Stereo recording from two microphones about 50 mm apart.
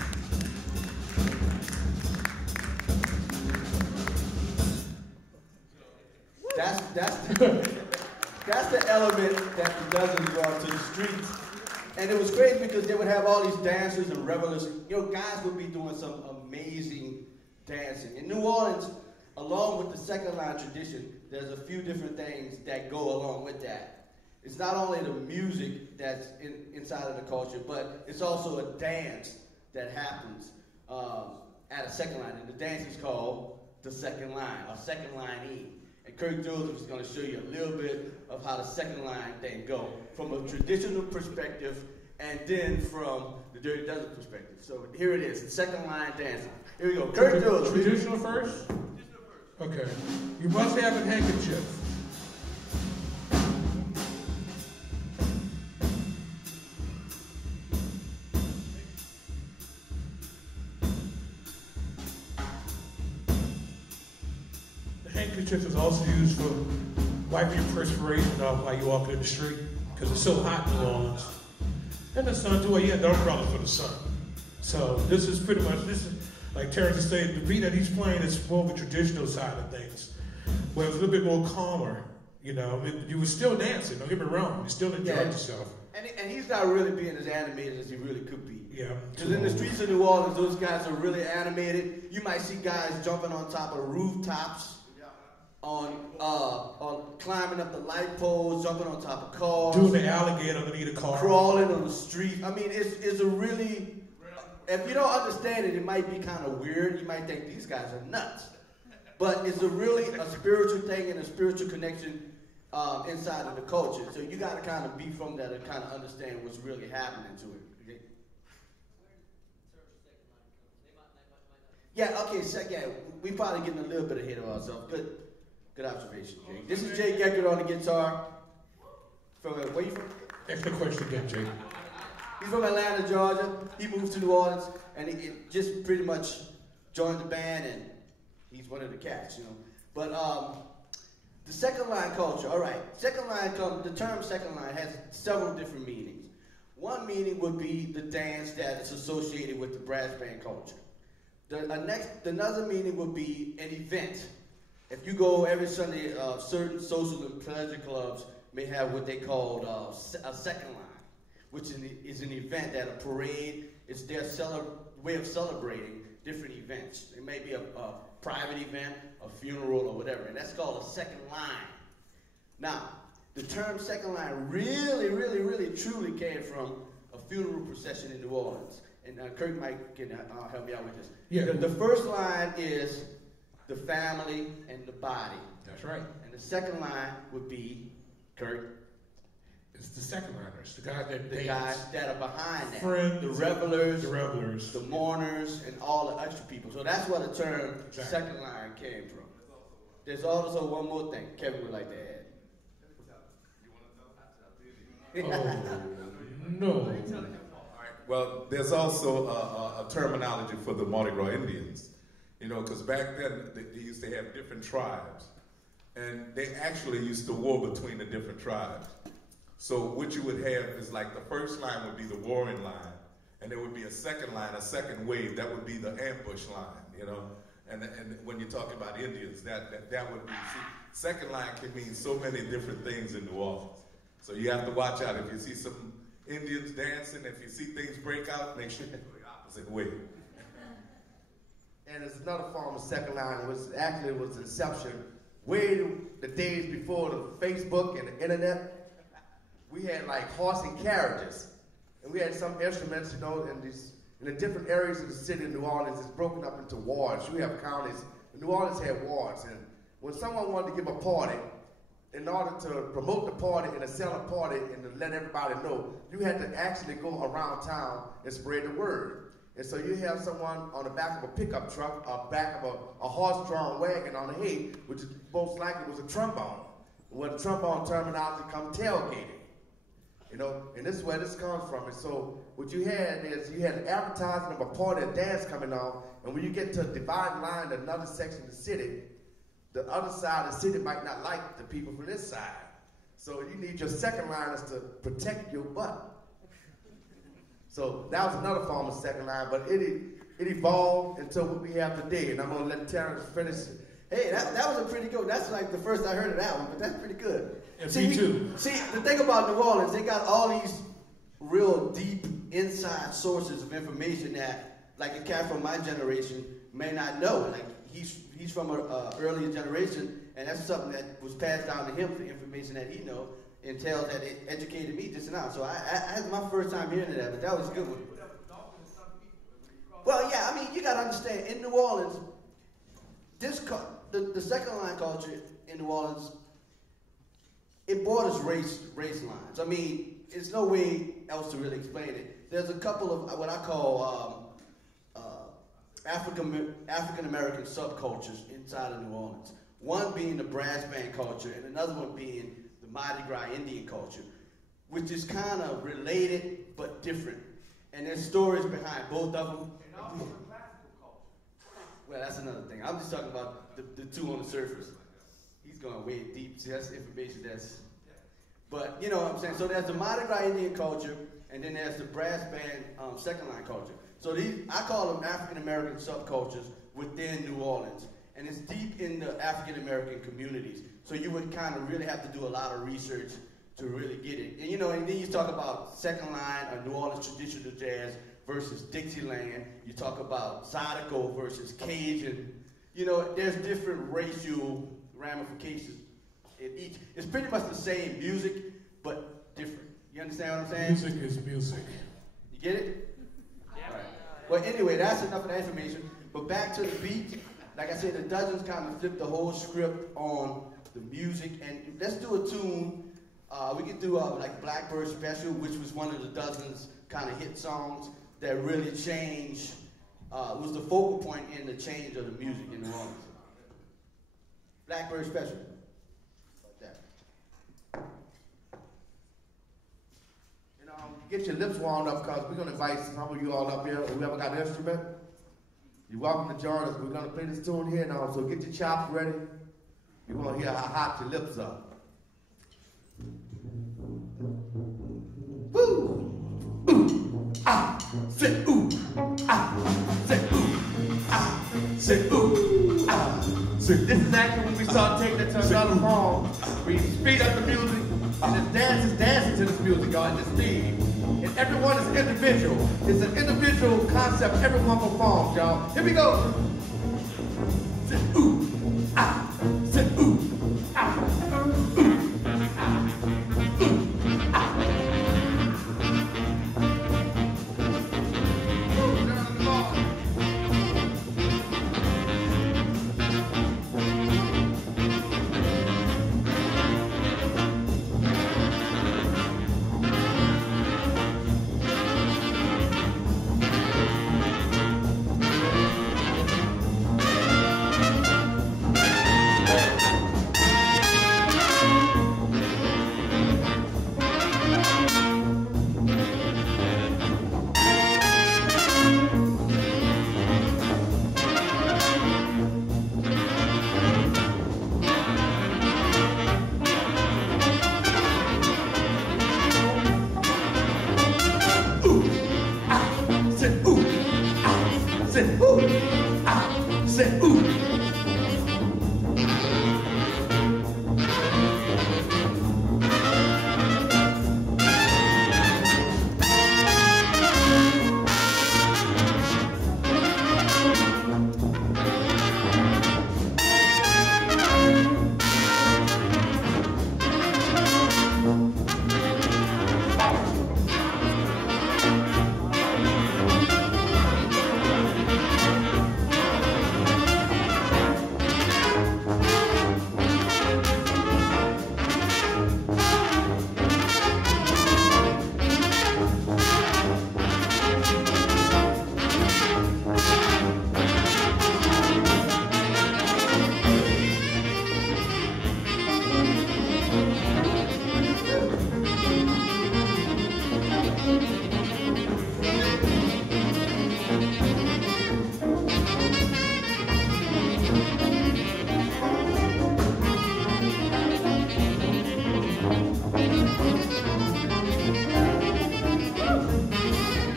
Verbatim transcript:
That's, that's, the, that's the element that the Dozens brought to the streets. And it was crazy because they would have all these dancers and revelers. You know, guys would be doing some amazing dancing. In New Orleans, along with the second line tradition, there's a few different things that go along with that. It's not only the music that's in, inside of the culture, but it's also a dance that happens um, at a second line. And the dance is called the second line, or second line-e. And Kirk Joseph is going to show you a little bit of how the second line thing go from a traditional perspective and then from the Dirty Dozen perspective. So here it is, the second line dancing. Here we go. Kirk Joseph. Traditional first? Traditional first. Okay. You must have a handkerchief. Handkerchief is also used for wiping your perspiration off while you're walking in the street because it's so hot in New Orleans. And the sun too, well, you had the umbrella for the sun. So this is pretty much, this is, like Terrence is saying, the beat that he's playing is more of a traditional side of things, where it's a little bit more calmer, you know. It, you were still dancing, don't get me wrong, you still enjoyed yeah. yourself. And, and he's not really being as animated as he really could be. Yeah. Because in the streets of New Orleans, those guys are really animated. You might see guys jumping on top of rooftops, on uh, on climbing up the light poles, jumping on top of cars, doing the alligator underneath a car, crawling on the street. I mean, it's it's a really, if you don't understand it, it might be kind of weird. You might think these guys are nuts, but it's a really a spiritual thing and a spiritual connection um, inside of the culture. So you got to kind of be from that and kind of understand what's really happening to it. Okay? Yeah. Okay. So yeah, we probably getting a little bit ahead of ourselves. Good. Good observation, Jake. This is Jake Eckert on the guitar. From where are you from? Ask the question again, Jake. He's from Atlanta, Georgia. He moved to New Orleans, and he, he just pretty much joined the band, and he's one of the cats, you know. But um, the second line culture. All right, second line. Come, the term second line has several different meanings. One meaning would be the dance that is associated with the brass band culture. The a next, another meaning would be an event. If you go every Sunday, uh, certain social and pleasure clubs may have what they call uh, a second line, which is an, is an event that a parade, it's their way of celebrating different events. It may be a, a private event, a funeral, or whatever, and that's called a second line. Now, the term second line really, really, really, truly came from a funeral procession in New Orleans. And uh, Kirk might can uh, help me out with this. Yeah. The, the first line is the family and the body. That's right. And the second line would be, Kirk? It's the second liners, the guys that the guys that are behind that. Friends, the revelers, the revelers, the mourners, and all the extra people. So that's where the term exactly. second line came from. There's also one more thing Kevin would like to add. You want to tell? Oh, no. Well, there's also a, a, a terminology for the Mardi Gras Indians, you know, because back then they, they used to have different tribes, and they actually used to war between the different tribes. So what you would have is like the first line would be the warring line, and there would be a second line, a second wave, that would be the ambush line, you know. And, and when you talk about Indians, that, that, that would be, see, second line can mean so many different things in New Orleans. So you have to watch out. If you see some Indians dancing, if you see things break out, make sure you go the opposite way. And there's another form of second line, which actually was inception way the days before the Facebook and the internet. We had like horse and carriages, and we had some instruments, you know, in these in the different areas of the city of New Orleans. It's broken up into wards. We have counties. New Orleans had wards, and when someone wanted to give a party, in order to promote the party and to sell a party and to let everybody know, you had to actually go around town and spread the word. And so you have someone on the back of a pickup truck, or back of a, a horse-drawn wagon on a hay, which most likely was a trombone. Where the trombone terminology comes tailgating. You know, and this is where this comes from. And so what you had is you had an advertisement of a party, a dance coming on, and when you get to a dividing line in another section of the city, the other side of the city might not like the people from this side. So you need your second liners to protect your butt. So that was another form of second line, but it it evolved until what we have today. And I'm gonna let Terrence finish it. Hey, that, that was a pretty good, that's like the first I heard of that one, but that's pretty good. Yeah, see, me too. See, the thing about New Orleans, they got all these real deep inside sources of information that, like a cat from my generation may not know. Like he's he's from an earlier generation, and that's something that was passed down to him, the information that he knows, and tales that it educated me just now. So I, I, I had my first time hearing that, but that was a good one. Well, yeah, I mean, you got to understand, in New Orleans, this the, the second line culture in New Orleans, it borders race race lines. I mean, there's no way else to really explain it. There's a couple of what I call um, uh, African African American subcultures inside of New Orleans. One being the brass band culture, and another one being the Mardi Gras Indian culture, which is kind of related but different. And there's stories behind both of them. And also the classical culture. Well, that's another thing. I'm just talking about the, the two on the surface. He's going way deep. See, that's information that's... But, you know what I'm saying? So there's the Mardi Gras Indian culture, and then there's the brass band um, second line culture. So these, I call them African-American subcultures within New Orleans. And it's deep in the African-American communities. So you would kind of really have to do a lot of research to really get it. And, you know, and then you talk about second line or New Orleans traditional jazz versus Dixieland. You talk about Zydeco versus Cajun. You know, there's different racial ramifications in each. It's pretty much the same music, but different. You understand what I'm saying? Music is music. You get it? Yeah. All right. Well, anyway, that's enough of that information. But back to the beat. Like I said, the Dudgeons kind of flipped the whole script on the music. And let's do a tune. Uh, we could do uh, like Blackbird Special, which was one of the Dudgeons kind of hit songs that really changed, uh, was the focal point in the change of the music in New Orleans. Blackbird Special. Like that. You know, get your lips warmed up because we're going to invite some of you all up here. Whoever got an instrument, you're welcome to join us. We're going to play this tune here now, so get your chops ready. You're going to hear how hot your lips are. Ooh, ooh, ah, say ooh, ah, say ooh, ah, say ooh, ah, say. This is actually when we start taking it to another form. We speed up the music, and this dance is dancing to this music, y'all, in the speed. And everyone is individual. It's an individual concept everyone performs, y'all. Here we go. Say ooh, ah, say ooh, ah.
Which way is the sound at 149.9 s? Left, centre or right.
Right.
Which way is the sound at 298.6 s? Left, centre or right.
Right.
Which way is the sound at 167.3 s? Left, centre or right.
Right.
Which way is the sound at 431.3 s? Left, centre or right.
Right.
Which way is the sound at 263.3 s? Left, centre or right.
Right.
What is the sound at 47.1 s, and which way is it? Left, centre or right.
A man's voice, right.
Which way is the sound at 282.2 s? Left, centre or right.
Right.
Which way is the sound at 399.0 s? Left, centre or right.
Right.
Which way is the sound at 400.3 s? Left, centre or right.
Right.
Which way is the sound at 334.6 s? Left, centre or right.
Right.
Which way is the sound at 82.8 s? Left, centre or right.
Right.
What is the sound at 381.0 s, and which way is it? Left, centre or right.
A man's voice, right.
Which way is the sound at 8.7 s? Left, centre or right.
Right.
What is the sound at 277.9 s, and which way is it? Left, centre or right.
Speech, right.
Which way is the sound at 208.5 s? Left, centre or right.
Right.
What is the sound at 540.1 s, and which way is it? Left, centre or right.
Music, centre.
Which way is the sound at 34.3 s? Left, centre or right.
Right.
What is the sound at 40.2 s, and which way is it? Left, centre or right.
A man's voice, right.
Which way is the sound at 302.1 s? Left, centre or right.
Right.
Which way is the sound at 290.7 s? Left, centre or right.
Right.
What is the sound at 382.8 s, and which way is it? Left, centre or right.
A man's voice, right.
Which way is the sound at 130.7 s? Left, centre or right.
Right.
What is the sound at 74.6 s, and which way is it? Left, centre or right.
Speech, right.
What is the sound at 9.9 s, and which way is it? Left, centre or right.
Speech, left.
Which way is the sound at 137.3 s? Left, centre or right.
Right.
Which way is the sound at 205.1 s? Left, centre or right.
Right.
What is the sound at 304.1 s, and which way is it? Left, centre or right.
A man's voice, right.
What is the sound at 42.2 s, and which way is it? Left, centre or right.
A man's voice, right.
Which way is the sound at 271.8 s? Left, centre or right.
Centre.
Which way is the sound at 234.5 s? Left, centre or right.
Right.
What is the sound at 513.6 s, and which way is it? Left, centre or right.
Music, centre.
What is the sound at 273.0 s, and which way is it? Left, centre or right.
A man's voice, right.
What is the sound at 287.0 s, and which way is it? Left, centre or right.
Speech, right.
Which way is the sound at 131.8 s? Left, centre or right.
Centre.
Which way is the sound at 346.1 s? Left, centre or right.
Right.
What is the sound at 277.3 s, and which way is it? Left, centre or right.
A man's voice, right.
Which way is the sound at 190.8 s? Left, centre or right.
Right.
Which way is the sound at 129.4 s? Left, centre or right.
Right.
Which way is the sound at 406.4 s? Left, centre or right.
Right.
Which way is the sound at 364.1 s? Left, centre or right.
Right.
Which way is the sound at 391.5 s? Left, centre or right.
Right.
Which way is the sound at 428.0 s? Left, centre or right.
Centre.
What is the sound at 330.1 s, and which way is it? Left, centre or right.
A woman's voice, right.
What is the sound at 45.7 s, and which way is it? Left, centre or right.
A man's voice, right.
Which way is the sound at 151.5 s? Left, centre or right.
Right.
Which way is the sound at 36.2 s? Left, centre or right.
Right.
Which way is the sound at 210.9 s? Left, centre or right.
Right.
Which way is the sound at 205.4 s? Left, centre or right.
Right.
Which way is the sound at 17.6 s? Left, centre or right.
Right.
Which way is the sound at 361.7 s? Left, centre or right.
Right.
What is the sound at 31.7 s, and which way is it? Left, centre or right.
A man's voice, right.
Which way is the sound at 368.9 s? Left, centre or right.
Right.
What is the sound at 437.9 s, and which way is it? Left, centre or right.
A man's voice, right.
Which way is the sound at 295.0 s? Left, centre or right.
Right.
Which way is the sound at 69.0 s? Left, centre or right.
Right.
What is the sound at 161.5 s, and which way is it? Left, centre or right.
A man's voice, right.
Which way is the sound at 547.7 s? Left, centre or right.
Centre.